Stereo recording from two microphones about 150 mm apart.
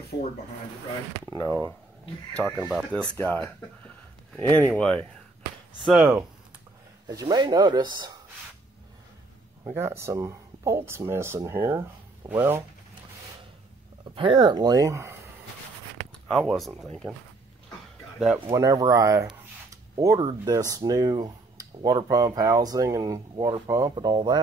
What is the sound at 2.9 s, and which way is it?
Speech, 5° left (ahead or behind).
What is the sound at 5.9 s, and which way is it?
Speech, 15° right (ahead or behind).